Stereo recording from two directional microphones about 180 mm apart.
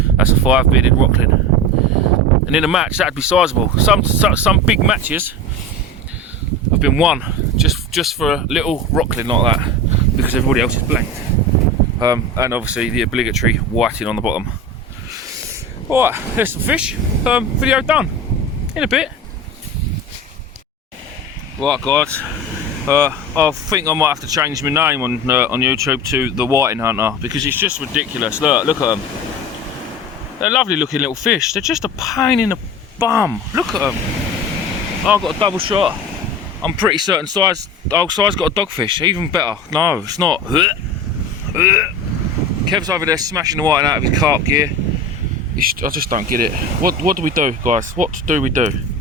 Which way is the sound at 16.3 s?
10° right (ahead or behind).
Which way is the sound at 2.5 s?
5° right (ahead or behind).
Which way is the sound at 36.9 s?
25° right (ahead or behind).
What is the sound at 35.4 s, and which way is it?
Speech, 30° right (ahead or behind).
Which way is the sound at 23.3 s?
20° right (ahead or behind).